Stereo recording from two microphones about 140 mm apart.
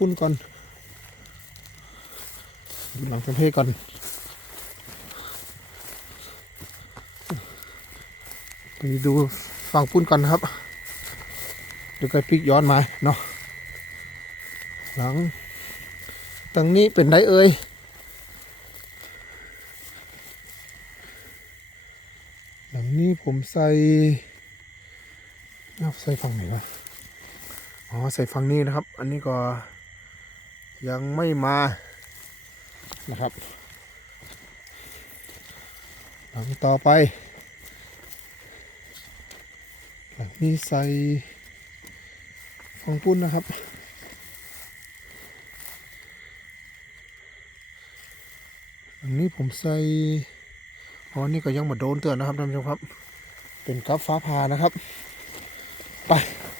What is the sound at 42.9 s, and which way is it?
Speech, 75° left (ahead or behind).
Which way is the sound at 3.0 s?
60° left (ahead or behind).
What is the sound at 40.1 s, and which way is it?
Speech, 60° left (ahead or behind).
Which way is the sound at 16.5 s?
50° left (ahead or behind).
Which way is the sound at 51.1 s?
15° left (ahead or behind).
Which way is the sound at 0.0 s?
60° left (ahead or behind).